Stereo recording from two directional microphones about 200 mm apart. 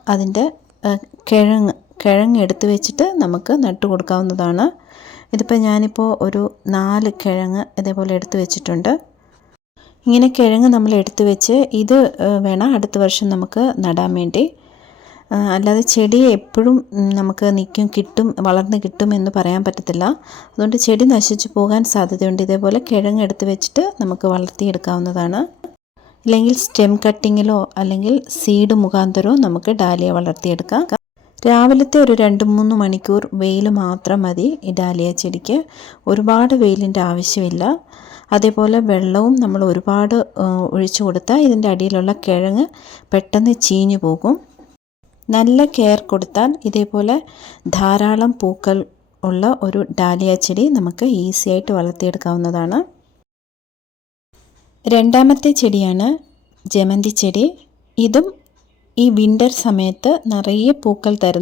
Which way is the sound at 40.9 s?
30° left (ahead or behind).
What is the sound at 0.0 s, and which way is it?
Speech, 30° left (ahead or behind).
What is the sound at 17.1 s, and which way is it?
Speech, 25° left (ahead or behind).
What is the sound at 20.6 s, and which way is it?
Speech, 25° left (ahead or behind).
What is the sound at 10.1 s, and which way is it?
Speech, 30° left (ahead or behind).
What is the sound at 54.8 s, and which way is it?
A woman's voice, 30° left (ahead or behind).